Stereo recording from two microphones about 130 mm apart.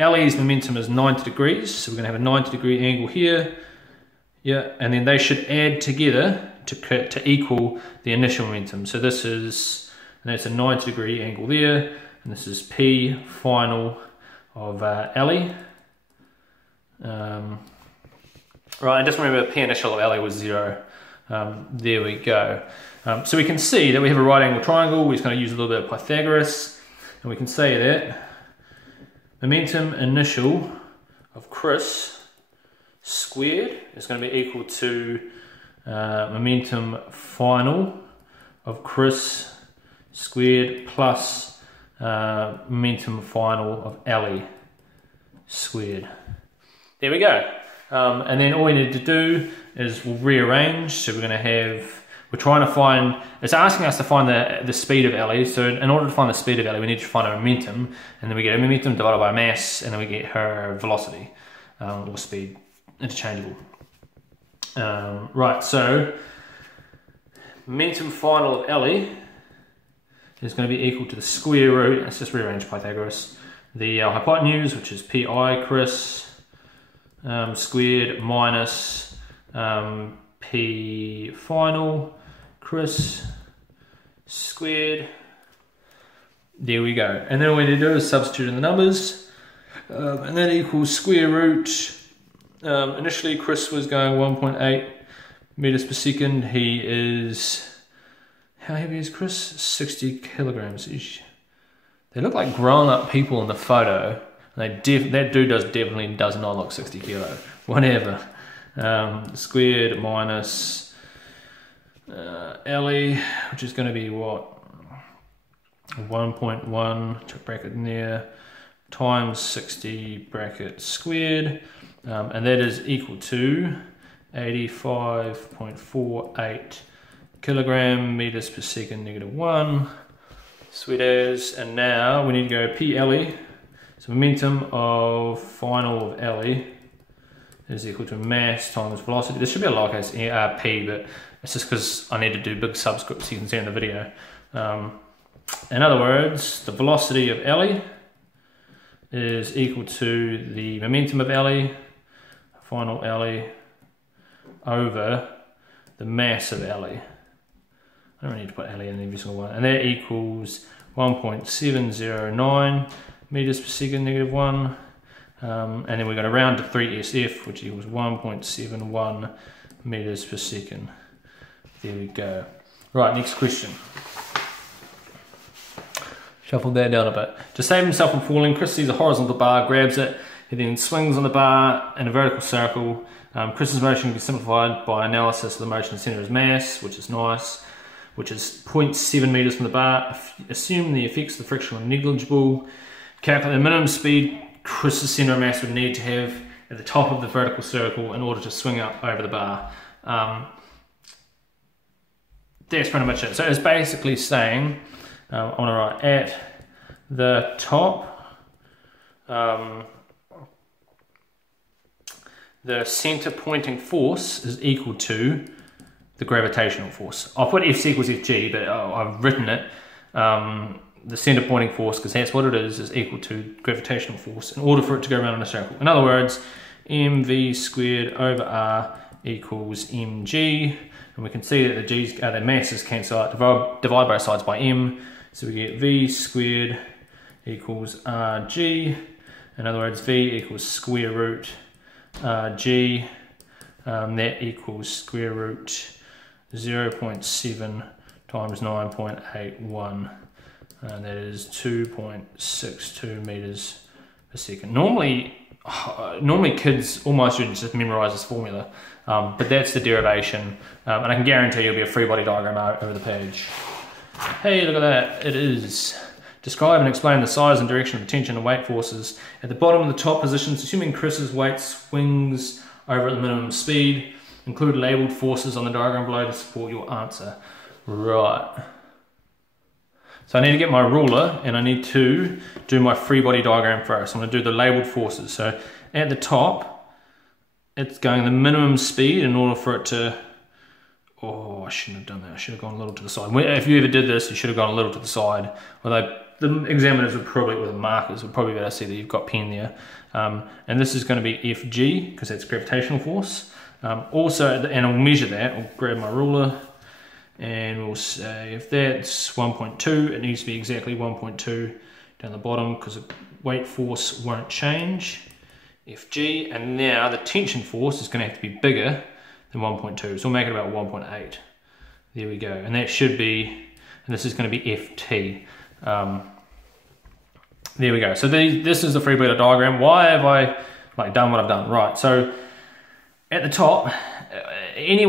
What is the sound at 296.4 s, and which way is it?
Speech, 15° left (ahead or behind).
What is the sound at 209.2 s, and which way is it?
Speech, 15° left (ahead or behind).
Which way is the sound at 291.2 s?
Centre (ahead or behind).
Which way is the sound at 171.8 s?
20° right (ahead or behind).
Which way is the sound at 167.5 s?
Centre (ahead or behind).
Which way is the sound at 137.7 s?
20° left (ahead or behind).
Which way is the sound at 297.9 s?
Centre (ahead or behind).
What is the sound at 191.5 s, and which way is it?
Speech, 20° right (ahead or behind).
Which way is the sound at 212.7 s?
10° left (ahead or behind).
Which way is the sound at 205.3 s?
20° left (ahead or behind).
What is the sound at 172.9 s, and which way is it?
Speech, 35° right (ahead or behind).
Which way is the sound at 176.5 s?
Centre (ahead or behind).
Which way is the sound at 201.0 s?
5° right (ahead or behind).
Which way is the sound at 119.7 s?
5° left (ahead or behind).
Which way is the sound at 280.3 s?
Centre (ahead or behind).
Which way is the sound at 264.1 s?
Centre (ahead or behind).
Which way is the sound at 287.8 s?
Centre (ahead or behind).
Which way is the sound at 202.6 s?
5° right (ahead or behind).